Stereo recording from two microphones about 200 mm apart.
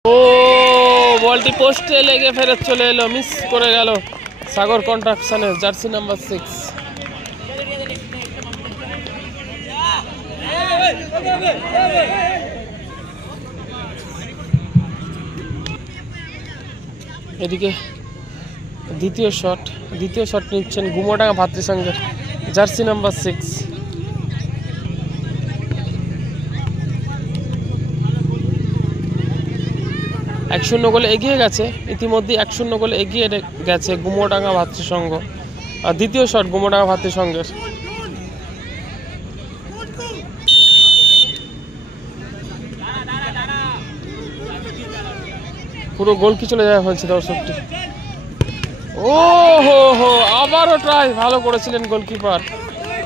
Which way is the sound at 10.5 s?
55° left (ahead or behind).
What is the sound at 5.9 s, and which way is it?
Speech, 20° right (ahead or behind).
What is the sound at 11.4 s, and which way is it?
A man's voice, 65° left (ahead or behind).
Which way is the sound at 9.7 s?
55° left (ahead or behind).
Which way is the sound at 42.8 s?
40° right (ahead or behind).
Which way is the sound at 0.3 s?
5° right (ahead or behind).